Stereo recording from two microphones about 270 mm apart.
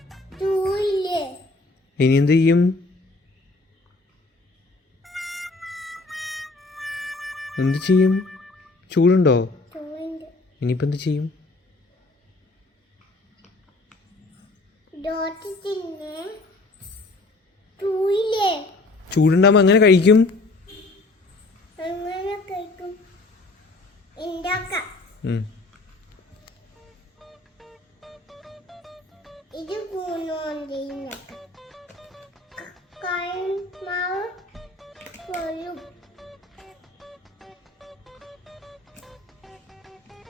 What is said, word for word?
ഇനി എന്ത് ചെയ്യും? എന്ത് ചെയ്യും? ചൂടുണ്ടോ? ഇനിയിപ്പോൾ എന്ത് ചെയ്യും? ചൂടുണ്ടാകുമ്പോൾ അങ്ങനെ കഴിക്കും.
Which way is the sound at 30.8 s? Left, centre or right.
Centre.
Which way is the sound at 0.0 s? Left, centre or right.
Centre.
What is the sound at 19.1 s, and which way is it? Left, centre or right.
Speech, left.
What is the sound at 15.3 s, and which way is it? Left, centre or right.
A child's voice, centre.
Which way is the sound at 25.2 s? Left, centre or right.
Left.